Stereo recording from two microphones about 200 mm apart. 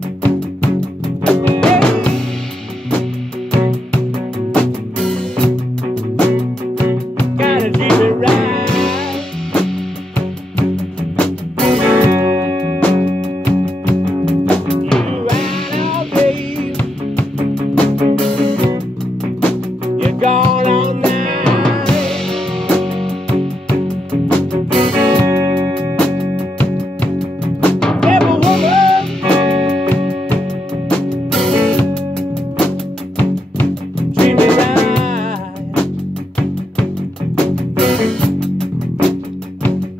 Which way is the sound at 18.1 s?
5° left (ahead or behind).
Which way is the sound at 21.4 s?
5° left (ahead or behind).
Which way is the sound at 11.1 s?
5° left (ahead or behind).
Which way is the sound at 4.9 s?
5° left (ahead or behind).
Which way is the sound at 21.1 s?
45° right (ahead or behind).